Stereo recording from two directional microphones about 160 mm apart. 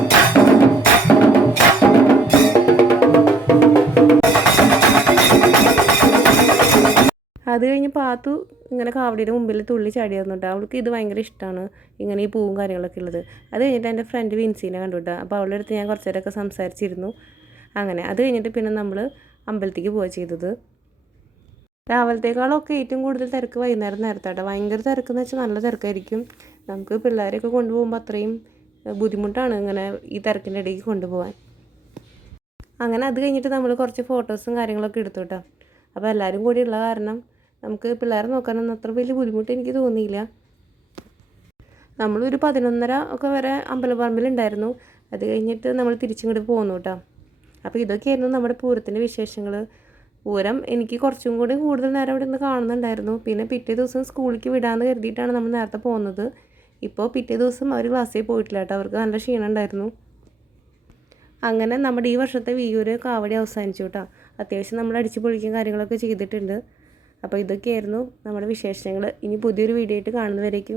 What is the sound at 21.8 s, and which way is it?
Speech, 10° right (ahead or behind).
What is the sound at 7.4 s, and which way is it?
Speech, 15° right (ahead or behind).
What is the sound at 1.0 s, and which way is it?
Music, 10° left (ahead or behind).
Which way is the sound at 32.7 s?
15° right (ahead or behind).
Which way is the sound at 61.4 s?
15° right (ahead or behind).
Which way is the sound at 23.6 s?
15° right (ahead or behind).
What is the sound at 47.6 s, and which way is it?
Speech, 15° right (ahead or behind).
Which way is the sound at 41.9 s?
15° right (ahead or behind).